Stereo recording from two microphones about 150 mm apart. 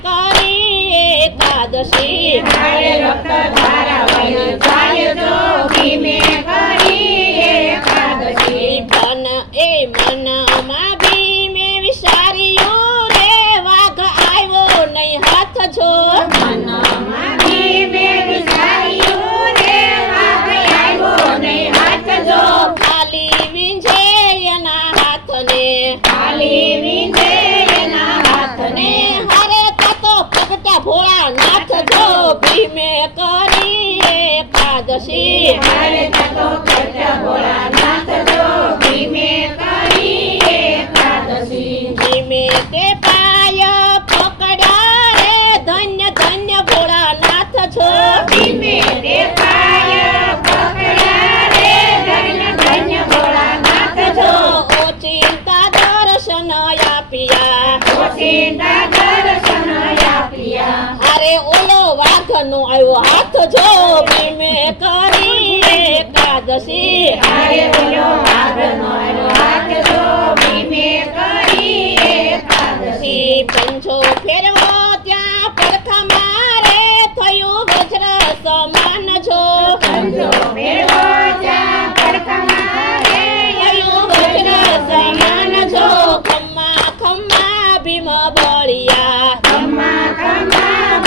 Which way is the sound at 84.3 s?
55° left (ahead or behind).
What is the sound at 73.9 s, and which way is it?
Hands, 55° left (ahead or behind).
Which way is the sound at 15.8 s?
55° left (ahead or behind).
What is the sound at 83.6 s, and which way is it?
Hands, 55° left (ahead or behind).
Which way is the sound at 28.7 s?
55° left (ahead or behind).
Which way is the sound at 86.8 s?
55° left (ahead or behind).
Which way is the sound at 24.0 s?
55° left (ahead or behind).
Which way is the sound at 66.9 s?
50° left (ahead or behind).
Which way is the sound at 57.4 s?
55° left (ahead or behind).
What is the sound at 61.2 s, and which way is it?
Clapping, 55° left (ahead or behind).